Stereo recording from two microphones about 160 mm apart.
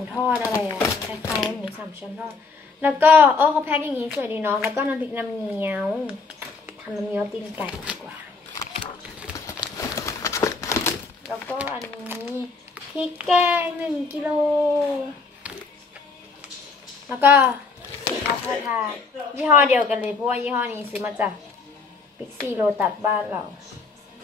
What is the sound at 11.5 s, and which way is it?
Speech, 10° right (ahead or behind).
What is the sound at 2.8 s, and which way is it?
Speech, 15° right (ahead or behind).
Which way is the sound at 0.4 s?
20° left (ahead or behind).